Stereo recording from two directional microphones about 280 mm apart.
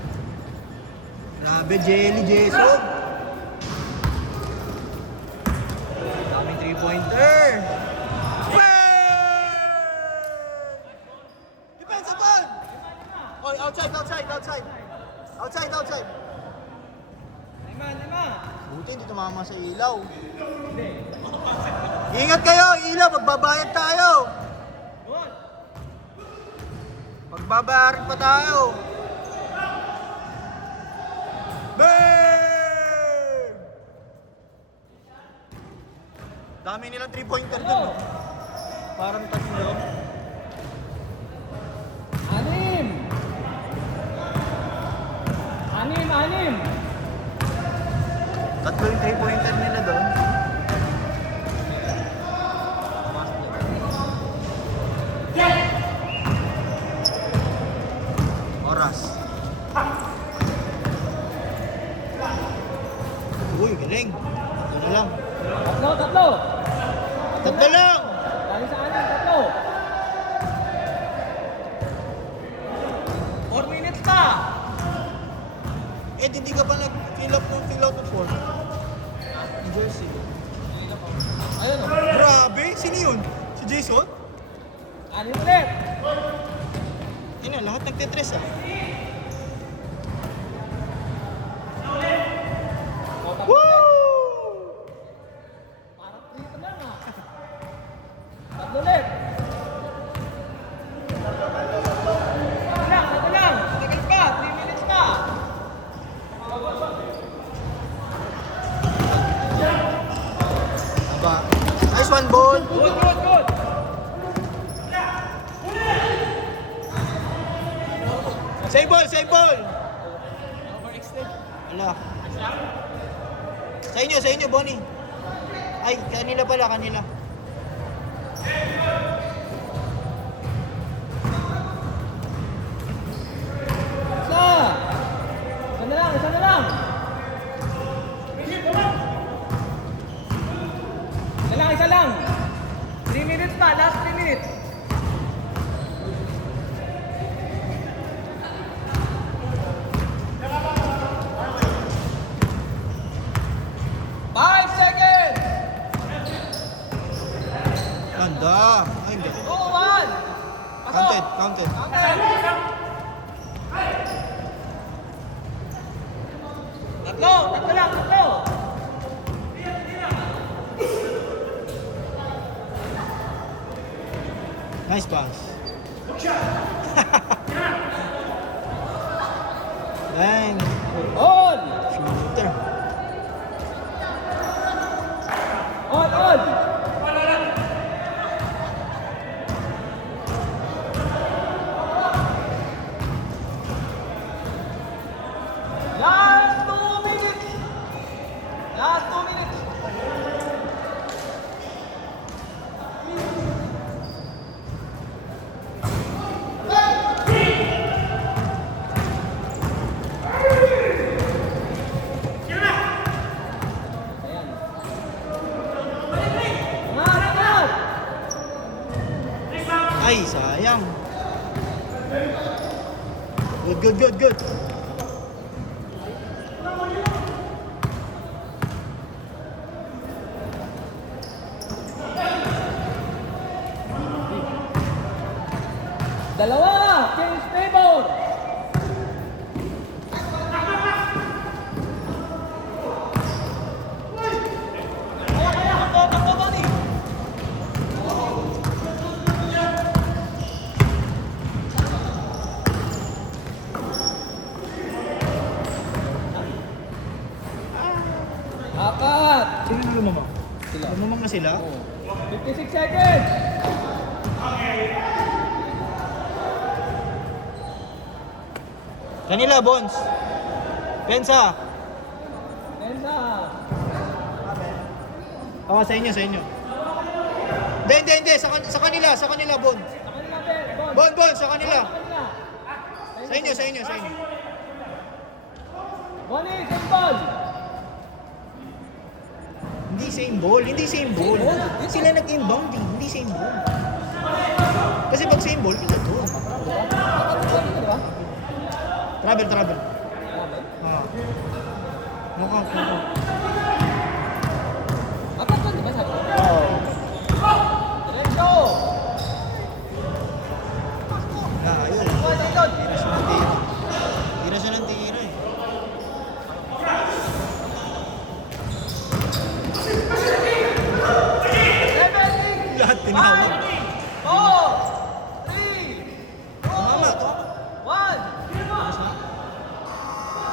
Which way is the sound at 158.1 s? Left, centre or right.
Right.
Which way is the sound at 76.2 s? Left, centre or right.
Right.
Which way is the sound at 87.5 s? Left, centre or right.
Left.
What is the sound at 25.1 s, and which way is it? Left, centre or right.
Basketball bounce, left.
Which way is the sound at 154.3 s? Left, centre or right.
Centre.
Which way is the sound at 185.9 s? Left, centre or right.
Centre.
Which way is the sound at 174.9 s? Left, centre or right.
Left.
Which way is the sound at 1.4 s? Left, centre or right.
Right.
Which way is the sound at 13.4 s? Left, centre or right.
Centre.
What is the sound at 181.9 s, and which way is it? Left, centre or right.
Basketball bounce, left.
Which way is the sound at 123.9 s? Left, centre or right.
Left.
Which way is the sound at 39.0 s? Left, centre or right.
Centre.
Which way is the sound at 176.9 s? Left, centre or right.
Left.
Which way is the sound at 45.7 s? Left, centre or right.
Centre.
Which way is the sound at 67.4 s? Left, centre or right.
Left.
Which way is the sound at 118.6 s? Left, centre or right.
Left.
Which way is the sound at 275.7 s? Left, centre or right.
Left.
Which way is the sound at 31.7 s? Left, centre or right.
Right.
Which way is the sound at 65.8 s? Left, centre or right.
Centre.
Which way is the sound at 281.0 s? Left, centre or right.
Left.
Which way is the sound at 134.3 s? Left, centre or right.
Centre.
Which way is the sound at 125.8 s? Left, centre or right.
Left.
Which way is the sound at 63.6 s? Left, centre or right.
Left.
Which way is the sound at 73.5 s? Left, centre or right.
Left.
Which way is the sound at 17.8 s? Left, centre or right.
Left.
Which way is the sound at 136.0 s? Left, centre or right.
Centre.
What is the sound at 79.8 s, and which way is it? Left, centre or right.
A man's voice, right.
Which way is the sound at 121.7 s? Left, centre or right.
Left.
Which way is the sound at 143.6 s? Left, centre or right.
Left.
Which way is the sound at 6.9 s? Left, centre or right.
Right.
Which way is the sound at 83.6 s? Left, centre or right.
Right.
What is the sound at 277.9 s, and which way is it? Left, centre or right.
A man's voice, left.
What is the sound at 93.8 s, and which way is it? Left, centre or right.
Cat, left.